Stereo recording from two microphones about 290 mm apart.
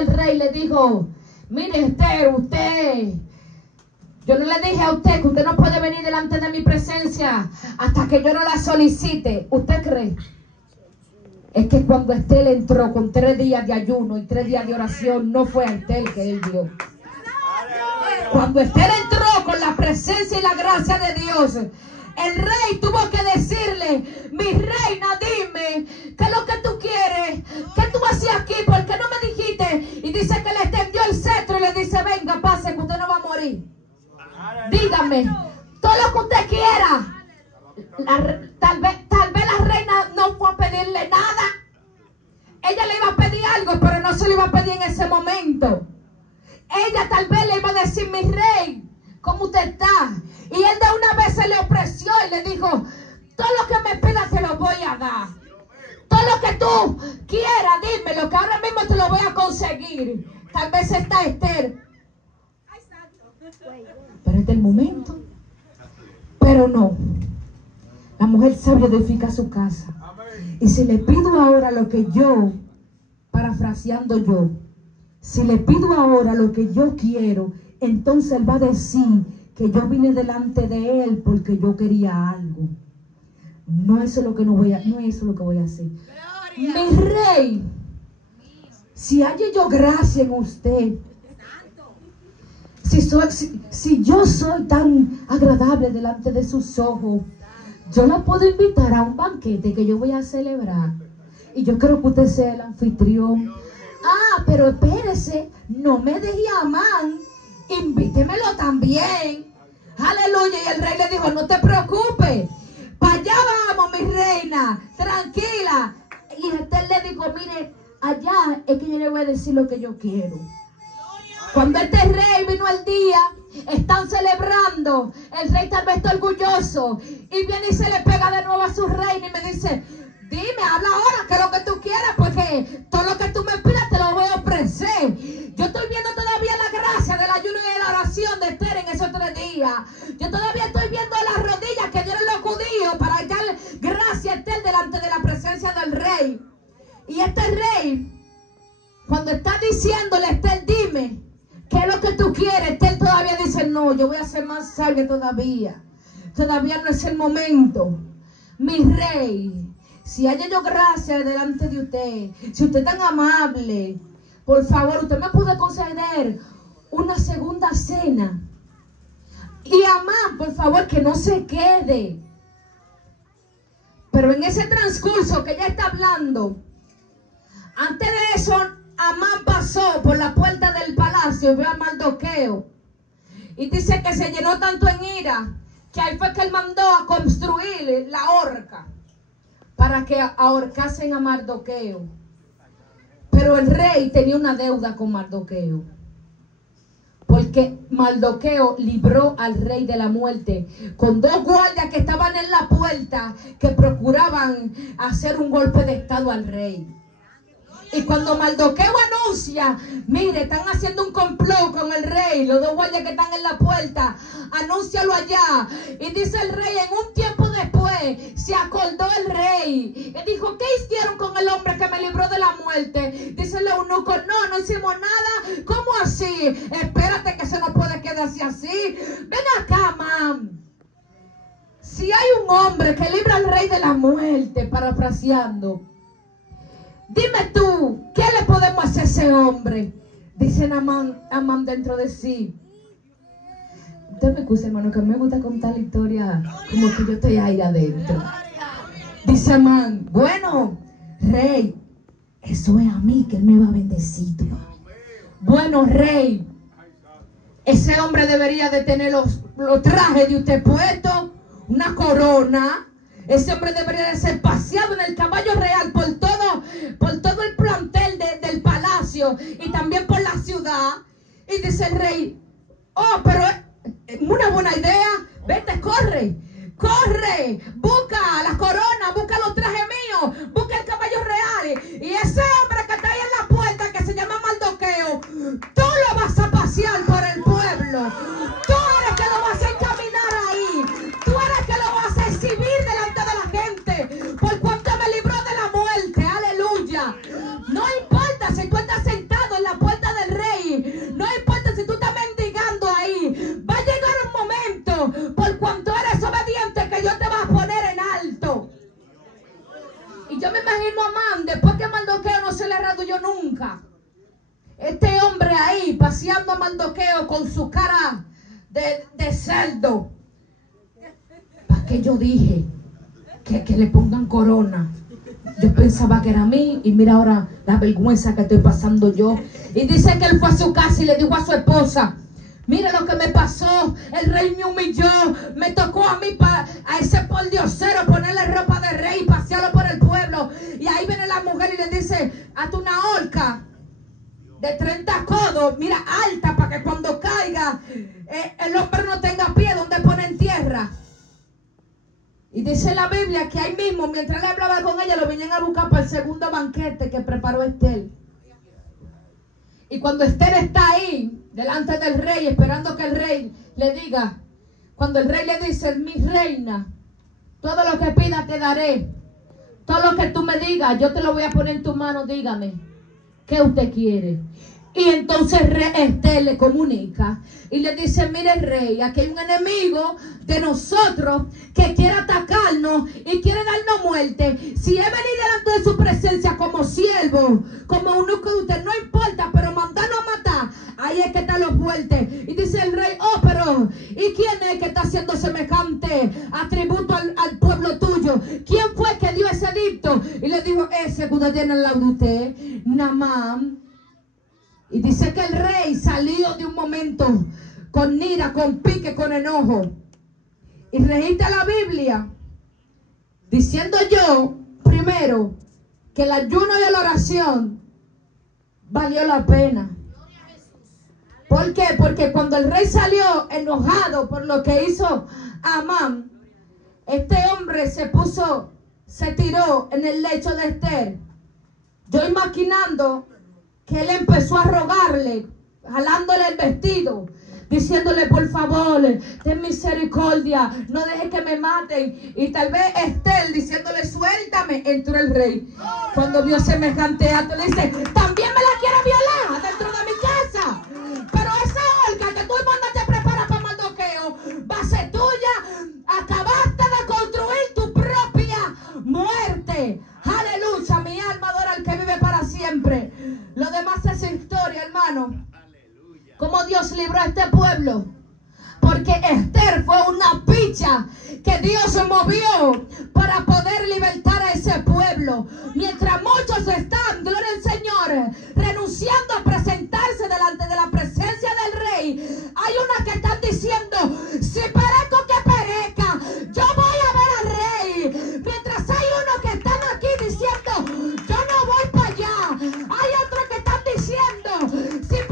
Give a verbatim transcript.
El rey le dijo, mire Esther, usted, yo no le dije a usted que usted no puede venir delante de mi presencia hasta que yo no la solicite. ¿Usted cree? Es que cuando Esther entró con tres días de ayuno y tres días de oración, no fue a Esther que él dio. Cuando Esther entró con la presencia y la gracia de Dios, el rey tuvo que decirle, mi reina, dime, ¿qué es lo que tú quieres? ¿Qué tú hacías aquí? ¿Por qué no me dijiste? Y dice que le extendió el cetro y le dice, venga, pase, que usted no va a morir. Dígame, todo lo que usted quiera. La, tal vez, tal vez la reina no fue a pedirle nada. Ella le iba a pedir algo, pero no se lo iba a pedir en ese momento. Ella tal vez le iba a decir, mi rey, ¿cómo usted está? Y él de una vez se le ofreció y le dijo, todo lo que me pidas te lo voy a dar. Todo lo que tú quieras, dímelo, que ahora mismo te lo voy a conseguir. Tal vez está Esther. Pero es del momento. Pero no. La mujer sabia edifica su casa. Y si le pido ahora lo que yo, parafraseando yo, si le pido ahora lo que yo quiero, entonces él va a decir que yo vine delante de él porque yo quería algo. No eso es lo que no voy a, no es eso lo que voy a hacer. Gloria. Mi rey, si halle yo gracia en usted, si, soy, si, si yo soy tan agradable delante de sus ojos, yo la puedo invitar a un banquete que yo voy a celebrar. Y yo quiero que usted sea el anfitrión. Ah, pero espérese, no me deje a Amán, invítemelo también. Aleluya. Y el rey le dijo, no te preocupes, para allá vamos, mi reina, tranquila. Y Esther le dijo, mire, allá es que yo le voy a decir lo que yo quiero. Cuando este rey vino el día, están celebrando, el rey tal vez está orgulloso, y viene y se le pega de nuevo a su reina y me dice, dime, habla ahora, que es lo que tú quieras, porque todo lo que tú me pidas te lo voy a ofrecer. Yo estoy viendo todavía la gracia del ayuno y de la oración de Esther en esos tres días. Yo todavía estoy viendo las rodillas que dieron los judíos para dar gracia a Esther delante de la presencia del rey. Y este rey, cuando está diciéndole a Esther, dime, ¿qué es lo que tú quieres? Esther todavía dice, no, yo voy a ser más sabia todavía. Todavía no es el momento. Mi rey, si haya yo gracia delante de usted, si usted es tan amable, por favor, usted me puede conceder una segunda cena. Y Amán, por favor, que no se quede. Pero en ese transcurso que ella está hablando, antes de eso, Amán pasó por la puerta del palacio y vio a Mardoqueo. Y dice que se llenó tanto en ira, que ahí fue que él mandó a construir la horca para que ahorcasen a Mardoqueo. Pero el rey tenía una deuda con Mardoqueo, porque Mardoqueo libró al rey de la muerte con dos guardias que estaban en la puerta, que procuraban hacer un golpe de estado al rey. Y cuando Mardoqueo anuncia, mire, están haciendo un complot con el rey, los dos guardias que están en la puerta, anúncialo allá. Y dice el rey, en un tiempo después, se acordó el rey. Y dijo, ¿qué hicieron con el hombre que me libró de la muerte? Dice el eunuco, no, no hicimos nada. ¿Cómo así? Espérate, que se no puede quedarse así. Ven acá, mam. Si hay un hombre que libra al rey de la muerte, parafraseando, dime tú, ¿qué le podemos hacer a ese hombre? Dice Amán, Amán dentro de sí. Usted me excusa, hermano, que me gusta contar la historia como que yo estoy ahí adentro. Dice Amán, bueno, rey, eso es a mí que él me va a bendecir. Bueno, rey, Ese hombre debería de tener los, los trajes de usted puestos, una corona. Ese hombre debería de ser paseado en el caballo real por todo, por todo el plantel de, del palacio y también por la ciudad. Y dice el rey, oh, pero es una buena idea. Vete, corre, corre, busca la corona, busca los trajes míos, busca el caballo real. Y ese hombre que está ahí en la puerta, que se llama Mardoqueo, tú lo vas a pasear por el pueblo. Tú eres que lo vas a encaminar ahí. Tú eres que lo vas a exhibir delante de la gente. Por cuanto me libró de la muerte. Aleluya. No importa si tú estás sentado en la puerta del rey. No importa si tú estás mendigando ahí. Va a llegar un momento, por cuanto eres obediente, que Dios te va a poner en alto. Y yo me imagino a Amán, después que Mardoqueo no se le arredulló nunca. Este hombre ahí paseando a Mardoqueo con su cara de, de cerdo. ¿Para qué yo dije que, que le pongan corona? Yo pensaba que era a mí y mira ahora la vergüenza que estoy pasando yo. Y dice que él fue a su casa y le dijo a su esposa, mire lo que me pasó, el rey me humilló, me tocó a mí, pa, a ese pordiosero, ponerle ropa de rey y pasearlo por el pueblo. Y ahí viene la mujer y le dice, hazte una horca de treinta codos, mira, alta, para que cuando caiga eh, el hombre no tenga pie donde pone en tierra. Y dice la Biblia que ahí mismo, mientras él hablaba con ella, lo venían a buscar para el segundo banquete que preparó Esther. Y cuando Esther está ahí, delante del rey, esperando que el rey le diga, cuando el rey le dice, mi reina, todo lo que pidas te daré, todo lo que tú me digas, yo te lo voy a poner en tu mano, dígame, ¿qué usted quiere? Y entonces Esther le comunica y le dice, mire rey, aquí hay un enemigo de nosotros que quiere atacarnos y quiere darnos muerte. Si he venido delante de su presencia como siervo, como eunuco de usted, no importa, pero mandarnos a matar, ahí es que está lo fuerte. Y dice el rey, oh, pero ¿y quién es que está haciendo semejante atributo al, al pueblo tuyo? ¿Quién fue que dio ese edicto? Y le dijo, ese que usted tiene al lado de usted, Naamán. Y dice que el rey salió de un momento con ira, con pique, con enojo. Y registra la Biblia diciendo yo, primero, que el ayuno y la oración valió la pena. ¿Por qué? Porque cuando el rey salió enojado por lo que hizo Amán, este hombre se puso, se tiró en el lecho de Esther. Yo imaginando que él empezó a rogarle, jalándole el vestido, diciéndole, por favor, ten misericordia, no dejes que me maten. Y tal vez Esther diciéndole, suéltame. Entró el rey. Cuando vio semejante acto, le dice, también me la quiere violar dentro de mi casa. Pero esa horca que tú mandaste preparar para Mardoqueo va a ser tuya. Acabaste de construir tu propia muerte. Aleluya, mi alma adora al que vive para siempre. Lo demás es historia, hermano. Cómo Dios libró a este pueblo. Porque Esther fue una picha que Dios movió para poder libertar a ese pueblo. Mientras muchos están, gloria al Señor, renunciando a presentarse delante de la presencia del rey, hay unas que están diciendo, si perezco que perezca, yo voy a ver al rey. Mientras hay unos que están aquí diciendo, yo no voy para allá. Hay otros que están diciendo, si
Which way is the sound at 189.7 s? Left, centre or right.
Left.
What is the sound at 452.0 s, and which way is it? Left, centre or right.
Music, left.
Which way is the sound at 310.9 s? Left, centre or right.
Left.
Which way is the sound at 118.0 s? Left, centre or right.
Left.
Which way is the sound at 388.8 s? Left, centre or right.
Left.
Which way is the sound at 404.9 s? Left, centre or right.
Left.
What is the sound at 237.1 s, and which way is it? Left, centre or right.
Speech, left.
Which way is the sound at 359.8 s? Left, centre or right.
Left.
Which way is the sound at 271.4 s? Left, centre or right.
Left.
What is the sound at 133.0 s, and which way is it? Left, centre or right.
Music, left.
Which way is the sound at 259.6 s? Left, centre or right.
Left.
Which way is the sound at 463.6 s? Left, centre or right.
Left.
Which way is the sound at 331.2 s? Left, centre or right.
Left.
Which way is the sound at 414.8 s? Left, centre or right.
Left.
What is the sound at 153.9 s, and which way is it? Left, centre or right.
Speech, left.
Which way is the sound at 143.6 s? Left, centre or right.
Left.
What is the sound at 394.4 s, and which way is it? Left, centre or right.
Speech, left.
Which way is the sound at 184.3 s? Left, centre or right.
Left.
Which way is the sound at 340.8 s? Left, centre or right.
Left.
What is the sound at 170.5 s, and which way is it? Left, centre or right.
Speech, left.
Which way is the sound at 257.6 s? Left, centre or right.
Left.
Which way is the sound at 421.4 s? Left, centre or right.
Left.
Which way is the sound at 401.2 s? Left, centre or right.
Left.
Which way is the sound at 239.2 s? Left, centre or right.
Left.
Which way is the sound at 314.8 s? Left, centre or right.
Left.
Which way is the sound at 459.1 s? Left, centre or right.
Left.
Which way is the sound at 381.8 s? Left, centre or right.
Left.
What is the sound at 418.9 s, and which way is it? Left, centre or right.
Speech, left.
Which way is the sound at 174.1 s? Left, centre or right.
Left.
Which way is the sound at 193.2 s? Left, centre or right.
Left.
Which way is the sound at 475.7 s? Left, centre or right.
Left.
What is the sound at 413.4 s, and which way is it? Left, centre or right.
Speech, left.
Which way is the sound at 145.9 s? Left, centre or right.
Left.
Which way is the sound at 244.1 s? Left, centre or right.
Left.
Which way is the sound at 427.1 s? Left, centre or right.
Left.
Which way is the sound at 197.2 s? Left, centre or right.
Left.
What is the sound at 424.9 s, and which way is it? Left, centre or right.
Speech, left.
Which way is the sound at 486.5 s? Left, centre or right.
Left.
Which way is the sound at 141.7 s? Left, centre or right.
Left.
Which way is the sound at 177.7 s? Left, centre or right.
Left.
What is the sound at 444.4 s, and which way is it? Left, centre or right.
Speech, left.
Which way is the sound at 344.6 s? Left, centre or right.
Left.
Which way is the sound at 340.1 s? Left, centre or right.
Left.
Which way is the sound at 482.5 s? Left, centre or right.
Left.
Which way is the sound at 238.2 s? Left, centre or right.
Left.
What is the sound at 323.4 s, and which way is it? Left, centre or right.
Speech, left.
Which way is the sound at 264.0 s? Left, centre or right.
Left.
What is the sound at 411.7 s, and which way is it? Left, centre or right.
Speech, left.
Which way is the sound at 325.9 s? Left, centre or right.
Left.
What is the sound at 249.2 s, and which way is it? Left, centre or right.
Speech, left.